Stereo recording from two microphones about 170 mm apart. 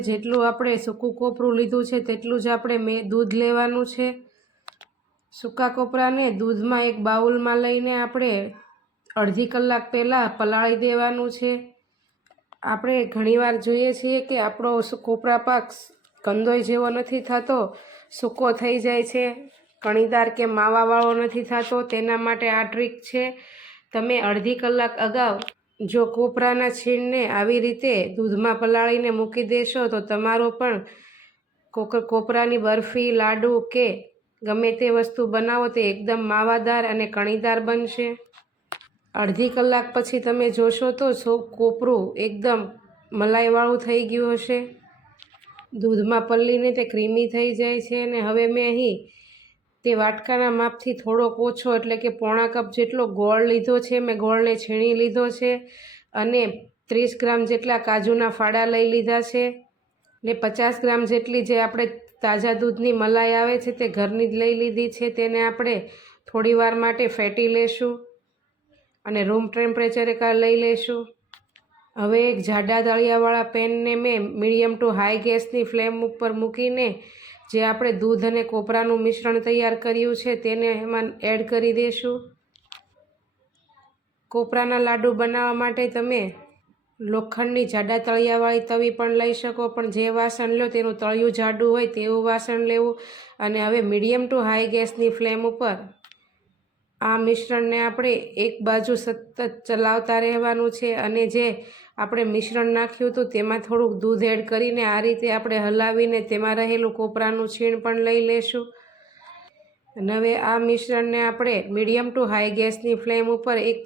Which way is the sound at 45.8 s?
20° right (ahead or behind).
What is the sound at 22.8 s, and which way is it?
A woman's voice, 10° right (ahead or behind).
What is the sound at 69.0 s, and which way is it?
Speech, 20° right (ahead or behind).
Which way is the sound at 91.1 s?
20° right (ahead or behind).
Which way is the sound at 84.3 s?
15° right (ahead or behind).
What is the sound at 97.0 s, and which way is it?
A woman's voice, 20° right (ahead or behind).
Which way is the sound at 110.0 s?
20° right (ahead or behind).